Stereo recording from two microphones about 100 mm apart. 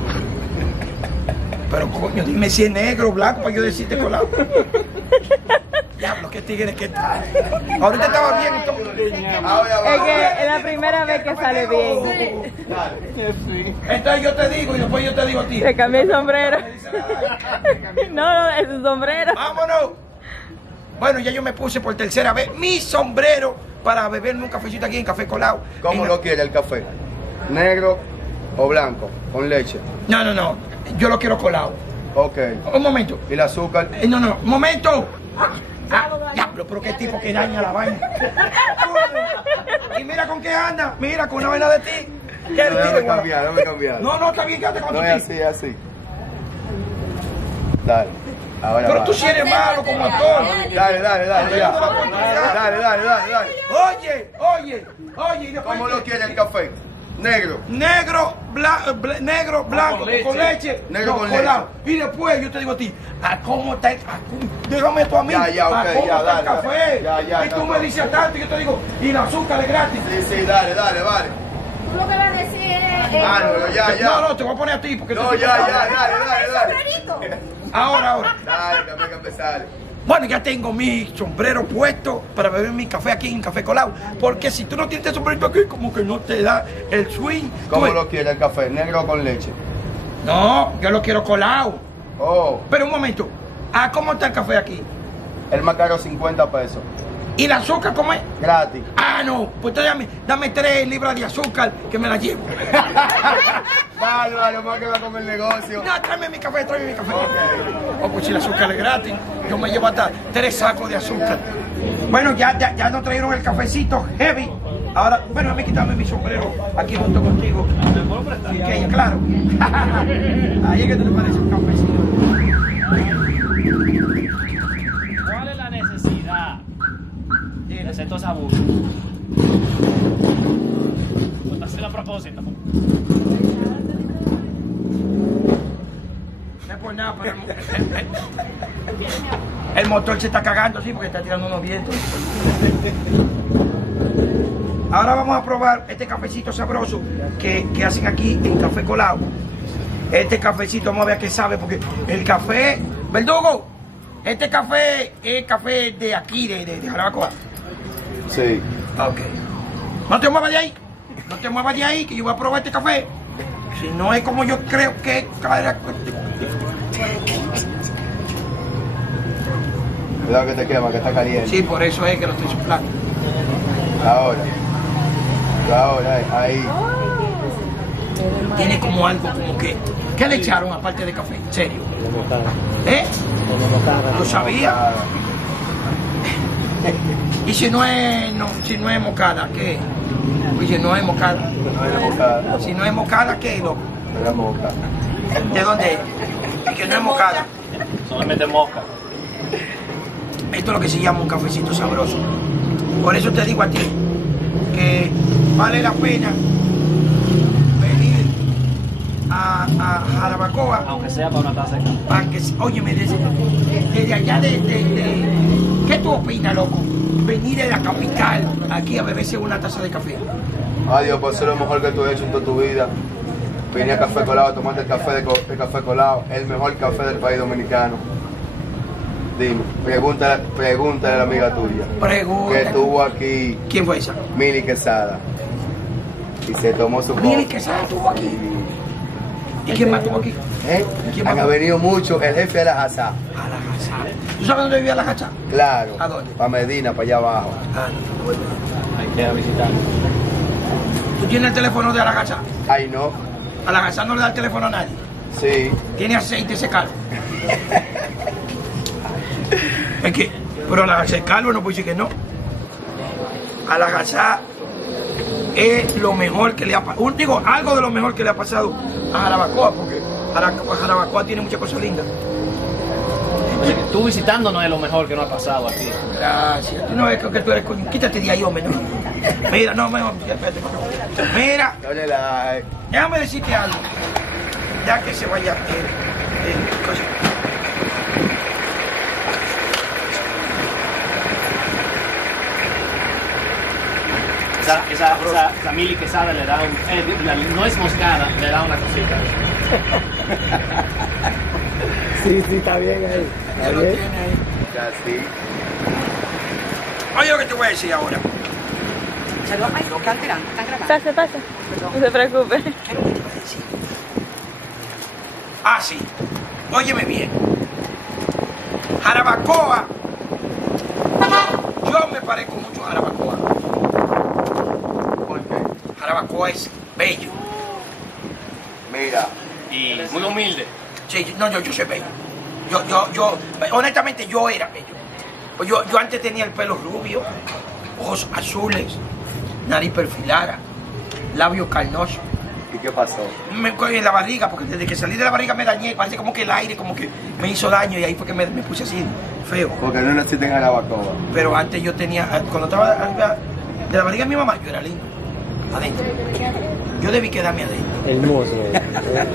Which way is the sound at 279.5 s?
15° right (ahead or behind).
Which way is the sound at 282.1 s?
15° left (ahead or behind).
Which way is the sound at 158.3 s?
20° left (ahead or behind).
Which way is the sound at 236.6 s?
15° left (ahead or behind).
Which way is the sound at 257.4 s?
15° left (ahead or behind).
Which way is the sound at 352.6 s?
10° right (ahead or behind).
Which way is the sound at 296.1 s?
20° right (ahead or behind).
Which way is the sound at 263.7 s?
15° left (ahead or behind).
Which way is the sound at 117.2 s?
20° right (ahead or behind).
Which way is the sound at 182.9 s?
10° left (ahead or behind).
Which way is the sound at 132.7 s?
20° left (ahead or behind).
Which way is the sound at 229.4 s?
15° left (ahead or behind).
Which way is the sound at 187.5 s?
15° left (ahead or behind).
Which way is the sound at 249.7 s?
20° left (ahead or behind).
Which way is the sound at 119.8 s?
15° left (ahead or behind).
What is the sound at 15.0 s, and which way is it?
Speech, 20° left (ahead or behind).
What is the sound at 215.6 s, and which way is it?
Speech, 20° left (ahead or behind).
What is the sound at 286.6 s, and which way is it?
Train, 20° right (ahead or behind).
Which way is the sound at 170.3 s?
15° left (ahead or behind).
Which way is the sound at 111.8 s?
20° left (ahead or behind).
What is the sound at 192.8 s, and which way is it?
Speech, 5° left (ahead or behind).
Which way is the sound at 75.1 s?
15° left (ahead or behind).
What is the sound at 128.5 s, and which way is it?
Speech, 20° left (ahead or behind).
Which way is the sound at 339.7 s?
10° left (ahead or behind).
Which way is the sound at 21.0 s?
10° left (ahead or behind).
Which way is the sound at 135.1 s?
20° left (ahead or behind).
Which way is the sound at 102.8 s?
20° left (ahead or behind).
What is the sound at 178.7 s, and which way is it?
Speech, 10° left (ahead or behind).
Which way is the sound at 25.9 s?
10° left (ahead or behind).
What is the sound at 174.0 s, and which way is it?
Speech, 20° left (ahead or behind).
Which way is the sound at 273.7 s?
15° right (ahead or behind).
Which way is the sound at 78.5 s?
20° left (ahead or behind).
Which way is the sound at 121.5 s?
20° right (ahead or behind).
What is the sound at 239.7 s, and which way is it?
A man's voice, 10° left (ahead or behind).